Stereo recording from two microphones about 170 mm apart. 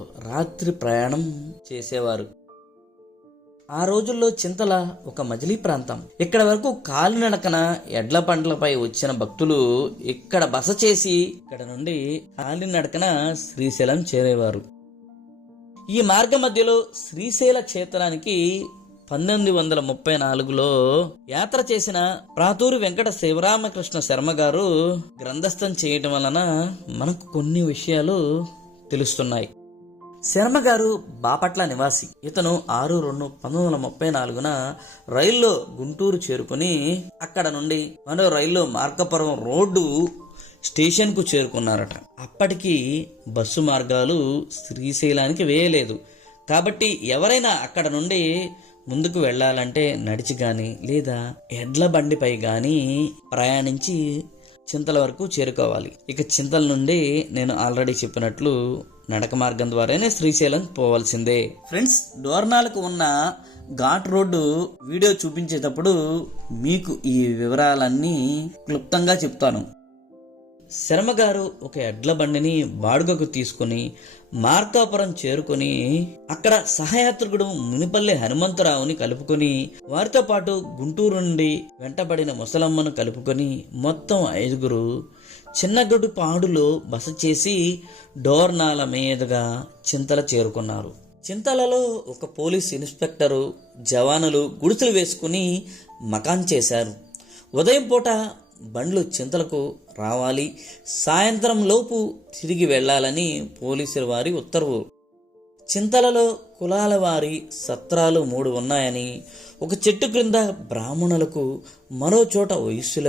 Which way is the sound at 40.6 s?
40° left (ahead or behind).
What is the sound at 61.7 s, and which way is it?
Speech, 25° left (ahead or behind).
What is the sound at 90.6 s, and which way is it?
Speech, 35° left (ahead or behind).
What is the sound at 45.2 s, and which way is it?
A man's voice, 40° left (ahead or behind).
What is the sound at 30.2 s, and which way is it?
Speech, 15° left (ahead or behind).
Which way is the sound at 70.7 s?
40° left (ahead or behind).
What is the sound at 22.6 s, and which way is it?
A man's voice, 35° left (ahead or behind).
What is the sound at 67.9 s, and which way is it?
Speech, 20° left (ahead or behind).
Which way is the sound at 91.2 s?
Centre (ahead or behind).